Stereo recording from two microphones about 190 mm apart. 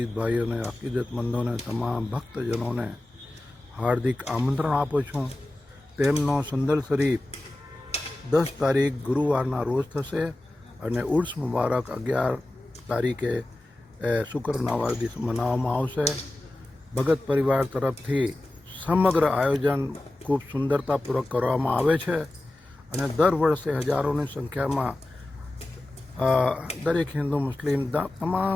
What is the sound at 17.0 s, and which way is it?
Speech, 10° right (ahead or behind).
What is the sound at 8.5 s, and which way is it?
Speech, 5° right (ahead or behind).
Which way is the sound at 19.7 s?
10° right (ahead or behind).